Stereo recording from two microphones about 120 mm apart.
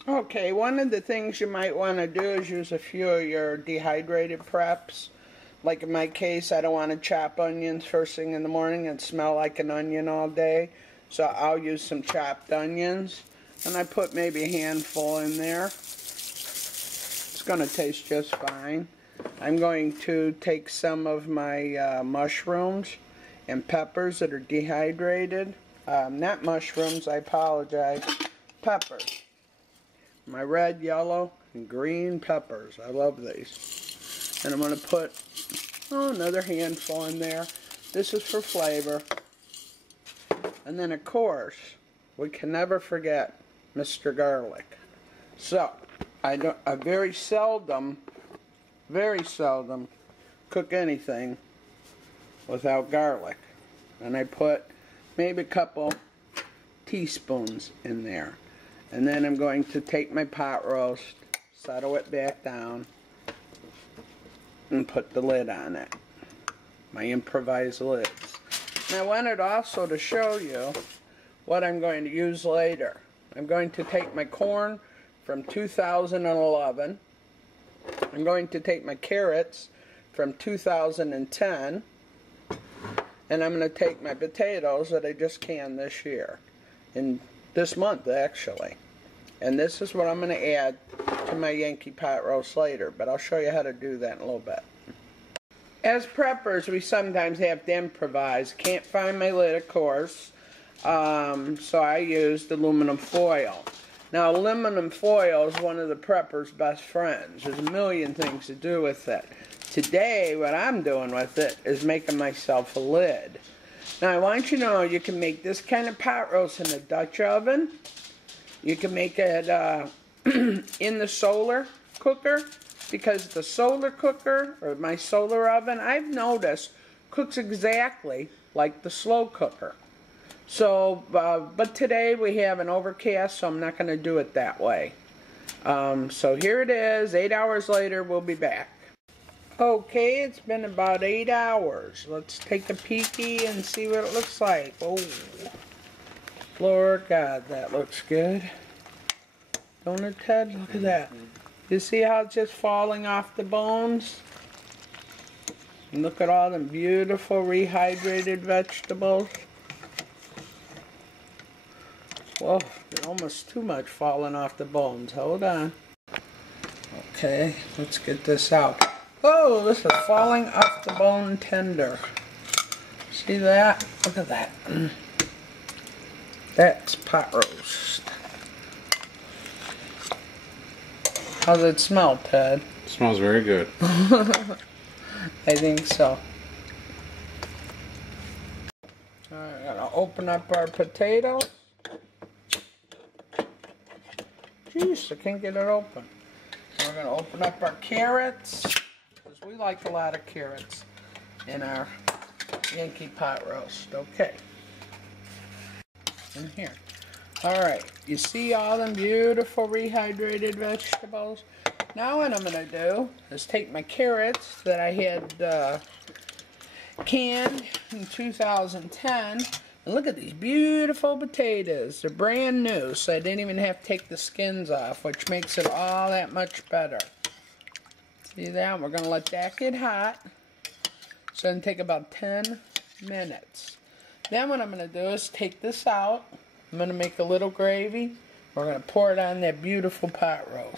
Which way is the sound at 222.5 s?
25° left (ahead or behind).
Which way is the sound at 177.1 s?
40° left (ahead or behind).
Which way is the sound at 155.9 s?
Centre (ahead or behind).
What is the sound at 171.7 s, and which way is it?
Speech, 40° left (ahead or behind).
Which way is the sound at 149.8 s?
10° left (ahead or behind).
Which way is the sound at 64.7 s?
Centre (ahead or behind).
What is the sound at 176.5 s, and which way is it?
Speech, 20° left (ahead or behind).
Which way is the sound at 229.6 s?
25° left (ahead or behind).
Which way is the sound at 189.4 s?
50° left (ahead or behind).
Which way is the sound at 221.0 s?
70° left (ahead or behind).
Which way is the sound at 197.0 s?
5° left (ahead or behind).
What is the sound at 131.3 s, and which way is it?
Speech, 5° right (ahead or behind).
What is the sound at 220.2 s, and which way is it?
Speech, 20° left (ahead or behind).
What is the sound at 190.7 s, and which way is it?
Speech, 15° left (ahead or behind).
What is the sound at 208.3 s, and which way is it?
Speech, 30° left (ahead or behind).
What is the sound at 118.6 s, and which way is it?
Speech, centre (ahead or behind).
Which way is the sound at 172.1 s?
5° left (ahead or behind).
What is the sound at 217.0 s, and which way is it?
Speech, 20° left (ahead or behind).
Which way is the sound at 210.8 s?
20° left (ahead or behind).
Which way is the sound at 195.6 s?
20° left (ahead or behind).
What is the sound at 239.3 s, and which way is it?
Speech, 15° left (ahead or behind).